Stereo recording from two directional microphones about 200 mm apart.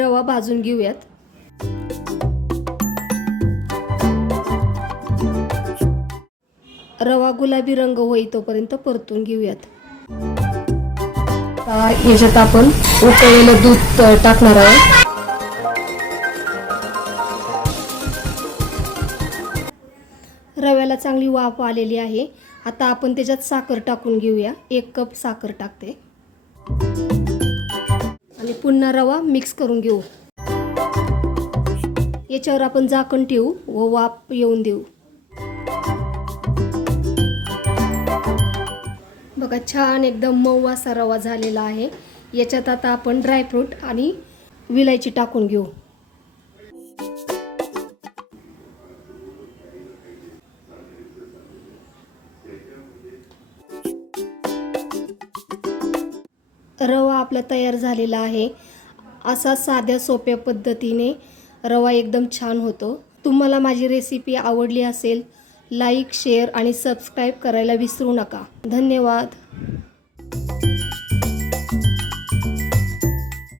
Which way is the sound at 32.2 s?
40° left (ahead or behind).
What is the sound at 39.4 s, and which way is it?
A woman's voice, 50° left (ahead or behind).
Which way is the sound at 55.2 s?
Centre (ahead or behind).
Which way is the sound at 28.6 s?
50° left (ahead or behind).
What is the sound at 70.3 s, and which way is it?
Music, centre (ahead or behind).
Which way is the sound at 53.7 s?
Centre (ahead or behind).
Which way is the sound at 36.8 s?
Centre (ahead or behind).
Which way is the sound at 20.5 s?
35° left (ahead or behind).